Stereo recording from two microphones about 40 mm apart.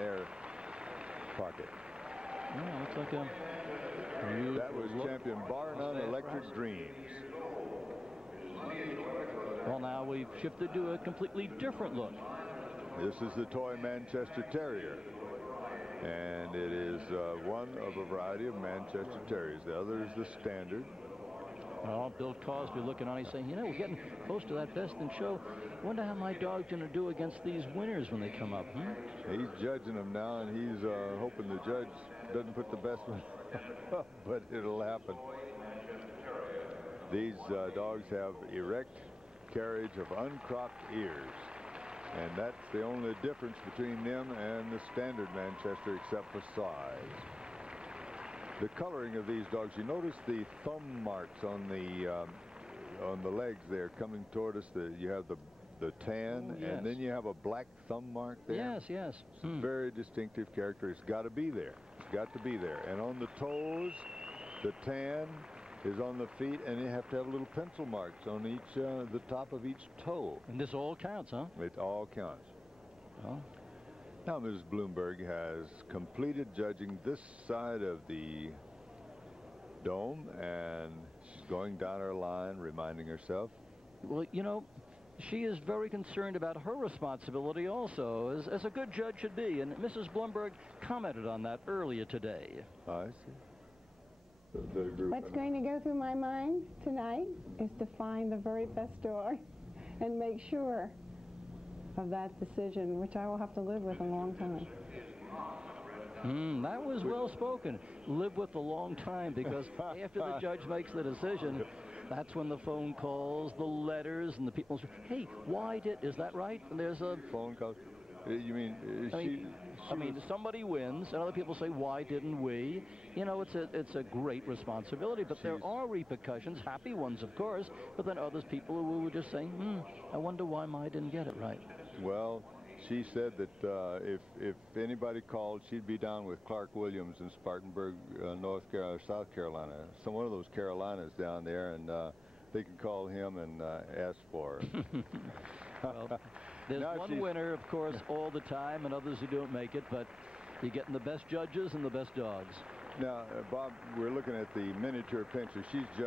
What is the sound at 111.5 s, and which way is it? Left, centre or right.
A man's voice, right.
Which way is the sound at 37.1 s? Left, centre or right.
Right.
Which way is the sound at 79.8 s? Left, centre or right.
Right.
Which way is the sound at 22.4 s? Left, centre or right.
Right.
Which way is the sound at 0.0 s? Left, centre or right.
Right.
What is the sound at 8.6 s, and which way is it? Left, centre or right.
Speech, right.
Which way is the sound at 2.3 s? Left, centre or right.
Right.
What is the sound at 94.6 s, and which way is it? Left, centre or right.
A woman's voice, right.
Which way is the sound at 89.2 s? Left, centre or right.
Right.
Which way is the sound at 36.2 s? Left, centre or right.
Right.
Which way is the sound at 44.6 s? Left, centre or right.
Right.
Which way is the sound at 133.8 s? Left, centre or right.
Right.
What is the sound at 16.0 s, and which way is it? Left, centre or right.
Speech, right.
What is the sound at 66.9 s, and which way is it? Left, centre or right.
Speech, right.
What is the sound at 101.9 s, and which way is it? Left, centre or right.
A woman's voice, right.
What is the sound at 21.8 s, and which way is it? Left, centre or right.
Speech, right.